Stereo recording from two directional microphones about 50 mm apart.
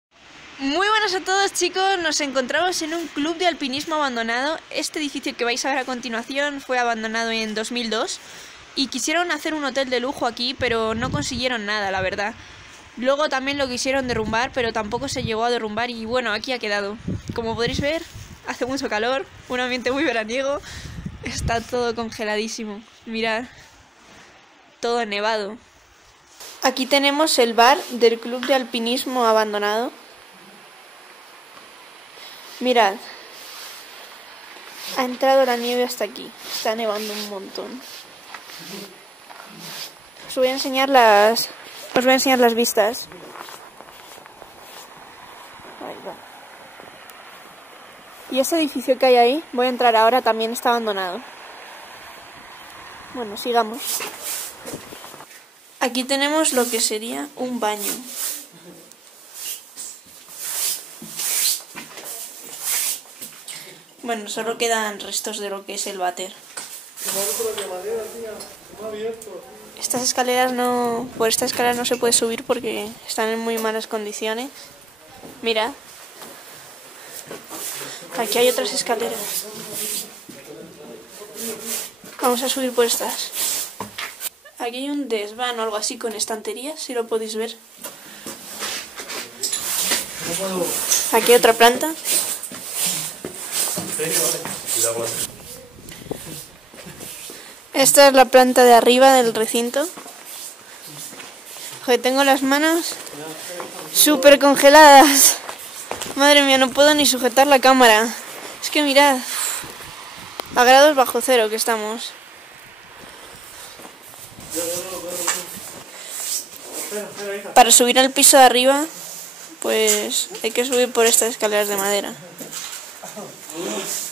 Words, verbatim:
Muy buenas a todos, chicos, nos encontramos en un club de alpinismo abandonado. Este edificio que vais a ver a continuación fue abandonado en dos mil dos y quisieron hacer un hotel de lujo aquí, pero no consiguieron nada, la verdad. Luego también lo quisieron derrumbar, pero tampoco se llegó a derrumbar y bueno, aquí ha quedado. Como podréis ver, hace mucho calor, un ambiente muy veraniego, está todo congeladísimo, mirad, todo nevado. Aquí tenemos el bar del club de alpinismo abandonado. Mirad, ha entrado la nieve hasta aquí, está nevando un montón. Os voy a enseñar las, os voy a enseñar las vistas. Ahí va. Y ese edificio que hay ahí, voy a entrar ahora, también está abandonado. Bueno, sigamos. Aquí tenemos lo que sería un baño. Bueno, solo quedan restos de lo que es el váter. Estas escaleras no... Por esta escalera no se puede subir porque están en muy malas condiciones. Mirad. Aquí hay otras escaleras. Vamos a subir por estas. Aquí hay un desván o algo así con estanterías, si lo podéis ver. Aquí hay otra planta. Esta es la planta de arriba del recinto. Joder, tengo las manos súper congeladas. Madre mía, no puedo ni sujetar la cámara. Es que mirad, a grados bajo cero que estamos. Para subir al piso de arriba, pues hay que subir por estas escaleras de madera.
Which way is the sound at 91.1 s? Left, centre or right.
Centre.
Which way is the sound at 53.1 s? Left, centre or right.
Left.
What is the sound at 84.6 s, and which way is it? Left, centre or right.
Speech, centre.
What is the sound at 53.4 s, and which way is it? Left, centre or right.
Speech, left.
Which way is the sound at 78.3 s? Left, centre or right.
Centre.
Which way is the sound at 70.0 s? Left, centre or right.
Centre.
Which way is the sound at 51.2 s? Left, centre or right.
Left.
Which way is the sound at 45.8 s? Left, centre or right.
Left.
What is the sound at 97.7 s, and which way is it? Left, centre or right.
Speech, centre.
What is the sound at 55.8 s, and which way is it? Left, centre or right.
Speech, centre.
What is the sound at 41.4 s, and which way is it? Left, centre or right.
Speech, left.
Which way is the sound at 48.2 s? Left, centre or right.
Left.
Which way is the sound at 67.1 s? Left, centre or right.
Centre.